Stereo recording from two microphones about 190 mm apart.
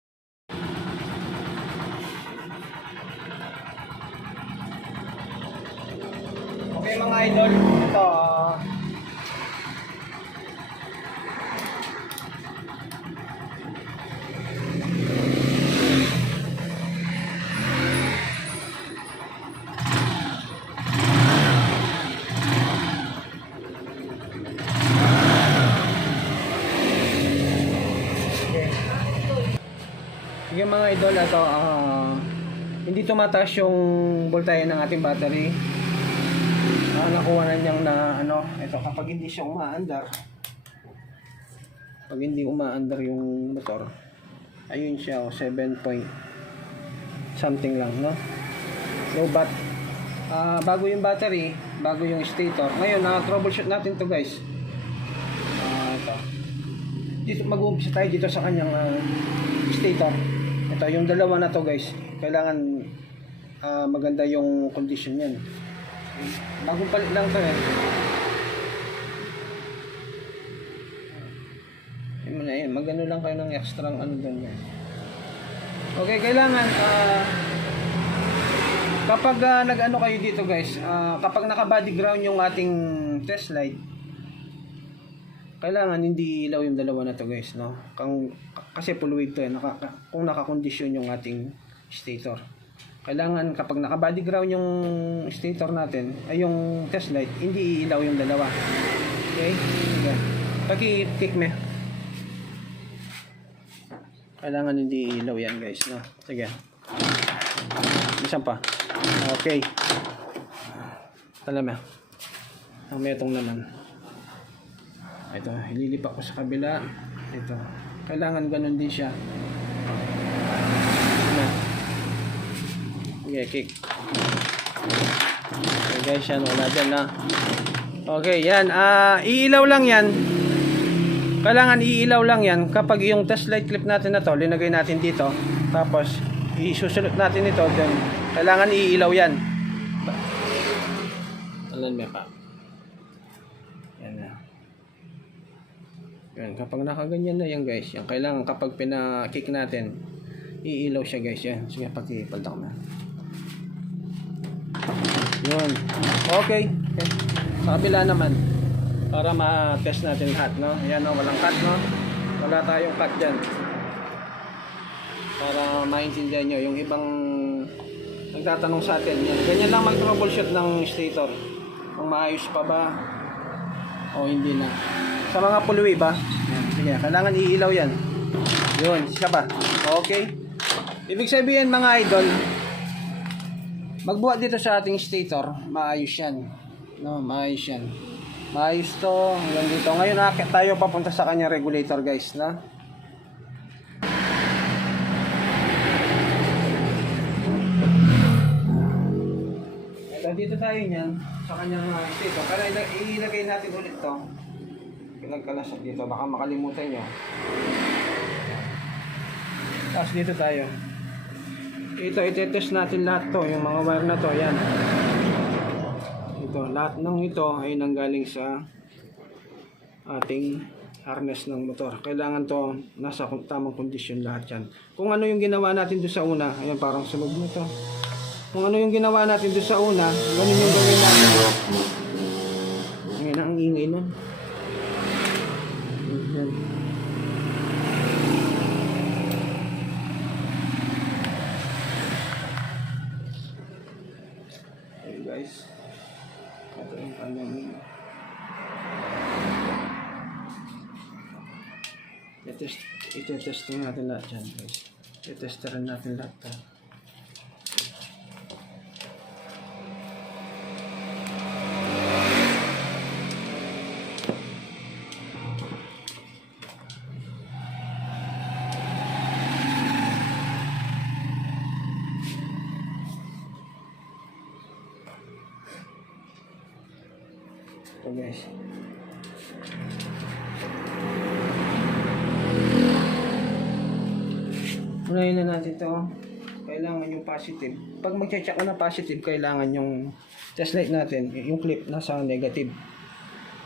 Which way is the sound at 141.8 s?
30° left (ahead or behind).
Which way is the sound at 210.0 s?
50° left (ahead or behind).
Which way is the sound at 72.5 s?
65° left (ahead or behind).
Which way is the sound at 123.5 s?
5° left (ahead or behind).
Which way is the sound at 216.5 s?
30° left (ahead or behind).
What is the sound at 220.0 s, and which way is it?
Speech, 35° left (ahead or behind).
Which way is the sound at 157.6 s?
25° left (ahead or behind).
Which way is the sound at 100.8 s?
70° left (ahead or behind).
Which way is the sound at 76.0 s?
65° left (ahead or behind).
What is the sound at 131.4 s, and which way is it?
Speech, 5° left (ahead or behind).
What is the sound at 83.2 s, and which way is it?
Speech, 65° left (ahead or behind).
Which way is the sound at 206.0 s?
30° left (ahead or behind).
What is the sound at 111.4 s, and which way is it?
Speech, centre (ahead or behind).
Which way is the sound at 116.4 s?
70° left (ahead or behind).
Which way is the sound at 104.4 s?
5° right (ahead or behind).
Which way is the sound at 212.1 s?
35° left (ahead or behind).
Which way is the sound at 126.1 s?
Centre (ahead or behind).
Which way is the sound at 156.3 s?
10° left (ahead or behind).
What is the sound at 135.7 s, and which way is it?
Speech, centre (ahead or behind).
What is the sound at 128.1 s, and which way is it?
Speech, 5° left (ahead or behind).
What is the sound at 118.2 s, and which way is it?
A man's voice, 60° left (ahead or behind).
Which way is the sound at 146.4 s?
55° left (ahead or behind).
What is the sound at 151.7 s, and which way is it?
Speech, 25° left (ahead or behind).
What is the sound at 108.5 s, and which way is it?
Speech, centre (ahead or behind).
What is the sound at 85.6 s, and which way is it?
Speech, 60° left (ahead or behind).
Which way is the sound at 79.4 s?
65° left (ahead or behind).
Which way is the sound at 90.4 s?
65° left (ahead or behind).